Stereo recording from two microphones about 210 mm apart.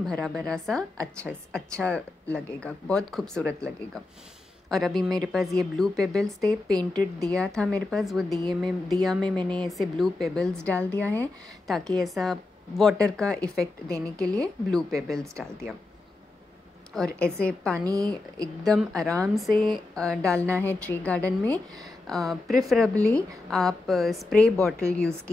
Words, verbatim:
भरा भरा सा अच्छा अच्छा लगेगा, बहुत खूबसूरत लगेगा। और अभी मेरे पास ये ब्लू पेबल्स थे, पेंटेड दिया था मेरे पास, वो दिए में दिया में मैंने ऐसे ब्लू पेबल्स डाल दिया है ताकि ऐसा वाटर का इफ़ेक्ट देने के लिए ब्लू पेबल्स डाल दिया। और ऐसे पानी एकदम आराम से डालना है ट्री गार्डन में। प्रेफरेबली आप स्प्रे बॉटल यूज़ की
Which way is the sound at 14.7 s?
Centre (ahead or behind).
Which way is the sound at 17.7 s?
15° right (ahead or behind).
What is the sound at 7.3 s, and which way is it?
Speech, 5° left (ahead or behind).